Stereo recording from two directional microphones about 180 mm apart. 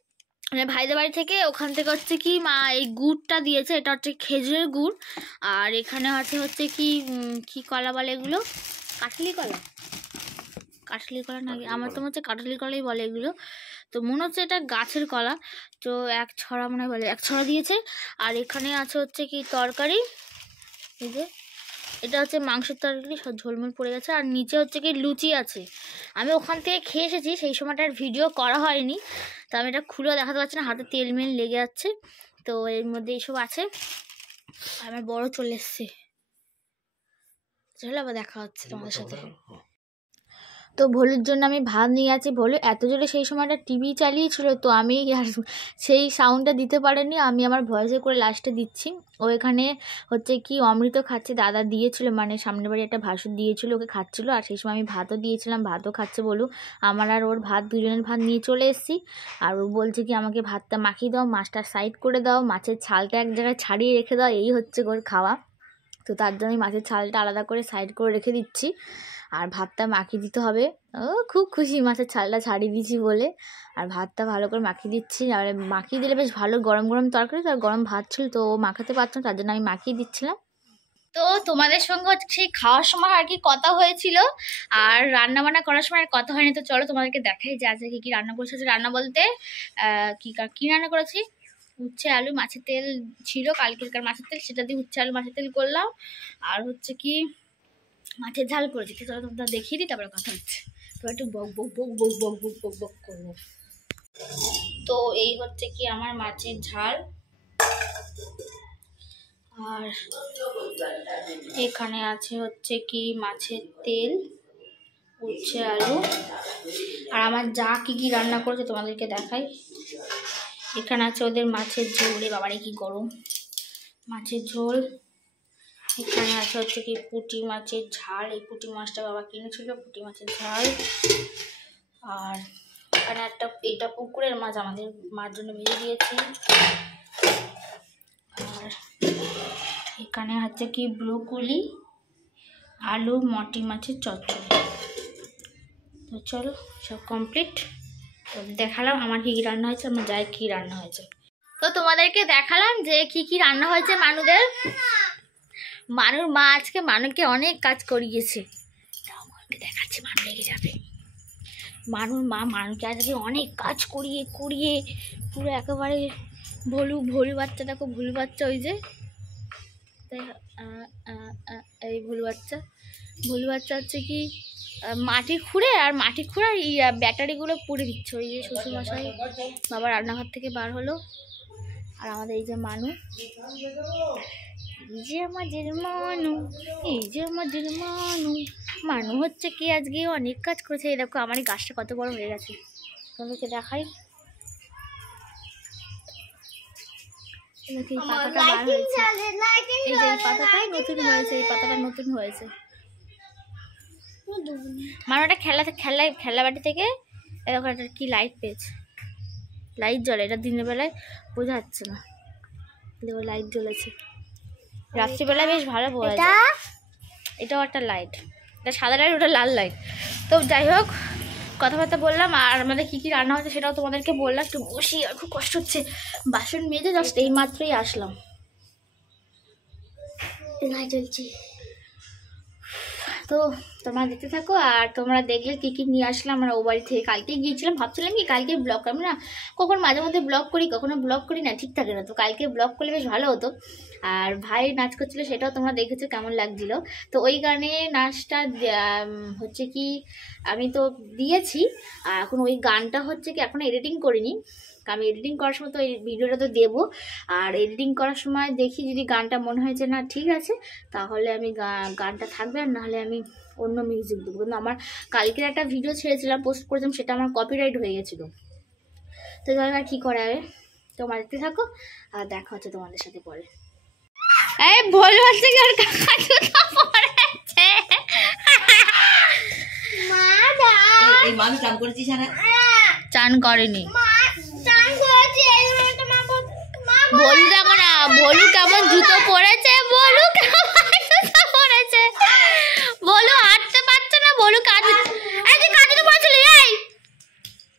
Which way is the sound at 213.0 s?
30° right (ahead or behind).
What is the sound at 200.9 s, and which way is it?
A child's voice, 35° left (ahead or behind).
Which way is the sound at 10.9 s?
Centre (ahead or behind).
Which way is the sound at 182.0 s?
10° right (ahead or behind).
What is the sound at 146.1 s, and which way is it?
A woman's voice, 10° left (ahead or behind).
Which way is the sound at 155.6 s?
Centre (ahead or behind).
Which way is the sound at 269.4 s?
Centre (ahead or behind).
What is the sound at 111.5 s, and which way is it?
A woman's voice, 5° left (ahead or behind).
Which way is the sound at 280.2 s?
40° left (ahead or behind).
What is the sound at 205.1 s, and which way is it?
A woman's voice, 5° right (ahead or behind).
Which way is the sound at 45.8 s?
30° right (ahead or behind).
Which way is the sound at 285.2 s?
50° left (ahead or behind).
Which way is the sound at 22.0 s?
5° right (ahead or behind).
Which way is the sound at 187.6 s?
20° right (ahead or behind).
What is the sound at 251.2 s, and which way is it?
A woman's voice, centre (ahead or behind).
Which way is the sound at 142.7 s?
5° left (ahead or behind).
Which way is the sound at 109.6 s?
10° left (ahead or behind).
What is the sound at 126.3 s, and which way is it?
A woman's voice, 5° left (ahead or behind).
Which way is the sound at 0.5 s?
10° right (ahead or behind).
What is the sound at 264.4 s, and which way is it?
A woman's voice, centre (ahead or behind).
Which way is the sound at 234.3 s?
5° left (ahead or behind).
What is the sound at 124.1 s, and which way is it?
Speech, 5° left (ahead or behind).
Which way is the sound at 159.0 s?
Centre (ahead or behind).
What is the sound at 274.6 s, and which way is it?
A child's voice, 5° left (ahead or behind).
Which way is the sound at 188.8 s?
10° right (ahead or behind).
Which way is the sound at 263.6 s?
25° right (ahead or behind).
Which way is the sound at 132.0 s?
20° left (ahead or behind).